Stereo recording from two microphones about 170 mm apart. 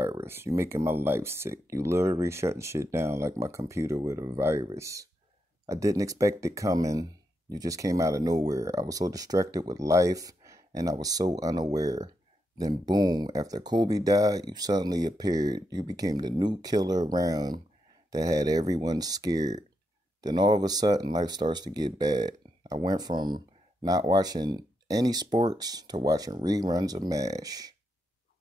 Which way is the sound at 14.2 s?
20° right (ahead or behind).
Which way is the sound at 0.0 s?
15° right (ahead or behind).